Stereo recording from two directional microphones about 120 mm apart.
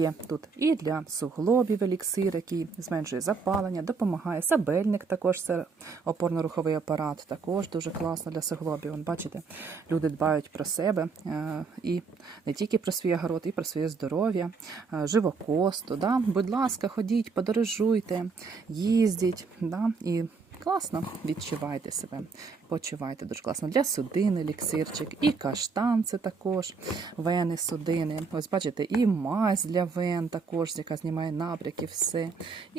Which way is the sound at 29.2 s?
20° right (ahead or behind).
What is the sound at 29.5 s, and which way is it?
Speech, 35° right (ahead or behind).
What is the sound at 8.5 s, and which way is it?
Speech, 25° right (ahead or behind).